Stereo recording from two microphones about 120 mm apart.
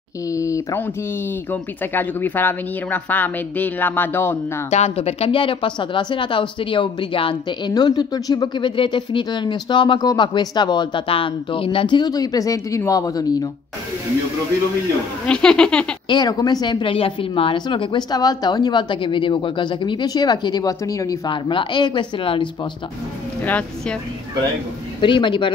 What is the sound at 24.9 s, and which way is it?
A woman's voice, 45° left (ahead or behind).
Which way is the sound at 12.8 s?
25° left (ahead or behind).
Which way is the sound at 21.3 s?
40° left (ahead or behind).